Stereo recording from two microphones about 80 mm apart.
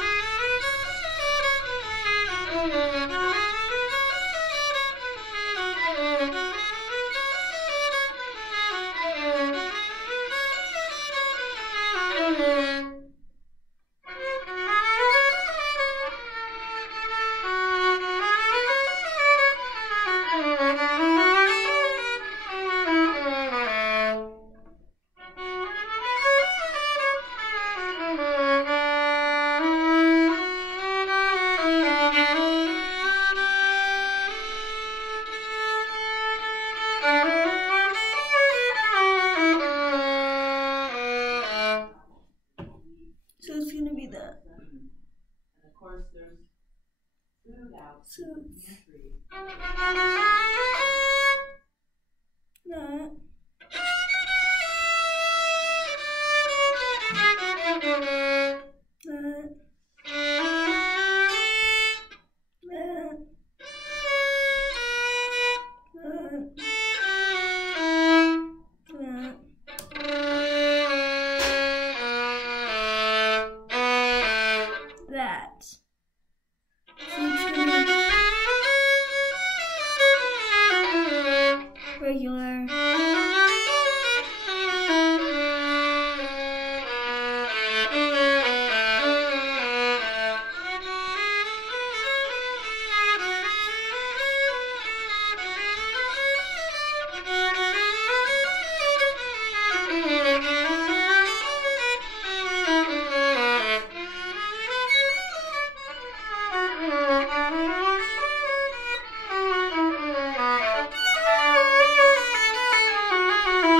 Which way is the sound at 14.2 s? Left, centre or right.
Centre.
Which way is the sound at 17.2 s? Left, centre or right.
Centre.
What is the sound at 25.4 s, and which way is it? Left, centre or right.
Violin, centre.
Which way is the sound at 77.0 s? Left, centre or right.
Centre.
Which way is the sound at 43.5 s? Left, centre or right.
Centre.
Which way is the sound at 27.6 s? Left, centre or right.
Centre.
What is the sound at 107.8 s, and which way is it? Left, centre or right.
Violin, centre.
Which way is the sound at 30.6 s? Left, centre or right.
Centre.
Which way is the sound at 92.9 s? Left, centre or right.
Centre.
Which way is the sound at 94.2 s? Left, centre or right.
Centre.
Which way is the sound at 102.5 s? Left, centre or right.
Centre.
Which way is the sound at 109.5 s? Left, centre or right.
Centre.